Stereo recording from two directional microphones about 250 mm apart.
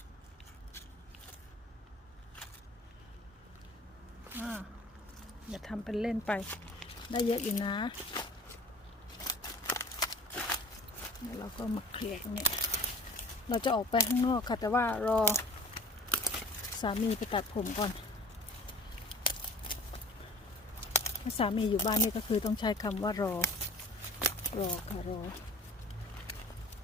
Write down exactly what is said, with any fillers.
อย่าทำเป็นเล่นไปได้เยอะอยู่นะเดี๋ยวเราก็มาเคลียร์เนี่ยเราจะออกไปข้างนอกค่ะแต่ว่ารอสามีไปตัดผมก่อนถ้าสามีอยู่บ้านนี่ก็คือต้องใช้คำว่ารอรอค่ะรอ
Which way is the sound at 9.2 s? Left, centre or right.
Centre.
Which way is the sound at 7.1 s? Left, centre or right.
Left.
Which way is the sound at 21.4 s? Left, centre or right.
Left.